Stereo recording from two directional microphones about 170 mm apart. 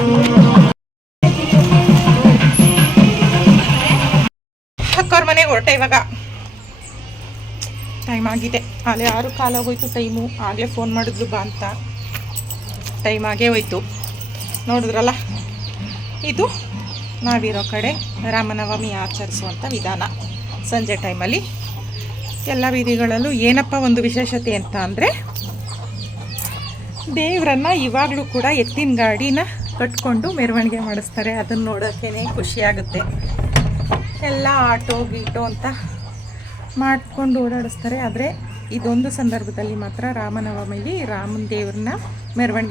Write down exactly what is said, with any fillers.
ಅಕ್ಕವ್ರ ಮನೆಗೆ ಹೊರಟೆ ಇವಾಗ. ಟೈಮ್ ಆಗಿದೆ, ಅಲ್ಲೇ ಆರು ಕಾಲಾಗೋಯ್ತು ಟೈಮು. ಆಗಲೇ ಫೋನ್ ಮಾಡಿದ್ರು ಬಾ ಅಂತ, ಟೈಮ್ ಆಗೇ ಹೋಯ್ತು. ನೋಡಿದ್ರಲ್ಲ, ಇದು ನಾವಿರೋ ಕಡೆ ರಾಮನವಮಿ ಆಚರಿಸುವಂಥ ವಿಧಾನ. ಸಂಜೆ ಟೈಮಲ್ಲಿ ಎಲ್ಲ ಬೀದಿಗಳಲ್ಲೂ ಏನಪ್ಪ ಒಂದು ವಿಶೇಷತೆ ಅಂತ ಅಂದರೆ, ದೇವರನ್ನು ಇವಾಗಲೂ ಕೂಡ ಎತ್ತಿನ ಗಾಡಿನ ಕಟ್ಕೊಂಡು ಮೆರವಣಿಗೆ ಮಾಡಿಸ್ತಾರೆ. ಅದನ್ನು ನೋಡೋಕ್ಕೇ ಖುಷಿಯಾಗುತ್ತೆ. ಎಲ್ಲ ಆಟೋ ಗೀಟೋ ಅಂತ ಮಾಡ್ಕೊಂಡು ಓಡಾಡಿಸ್ತಾರೆ. ಆದರೆ ಇದೊಂದು ಸಂದರ್ಭದಲ್ಲಿ ಮಾತ್ರ ರಾಮನವಮಿಲಿ ರಾಮನ ದೇವ್ರನ್ನ ಮೆರವಣಿಗೆ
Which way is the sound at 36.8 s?
10° left (ahead or behind).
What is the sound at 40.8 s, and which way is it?
Speech, 25° left (ahead or behind).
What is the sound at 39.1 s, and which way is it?
Speech, 5° left (ahead or behind).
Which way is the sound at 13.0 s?
5° left (ahead or behind).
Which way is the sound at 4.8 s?
Centre (ahead or behind).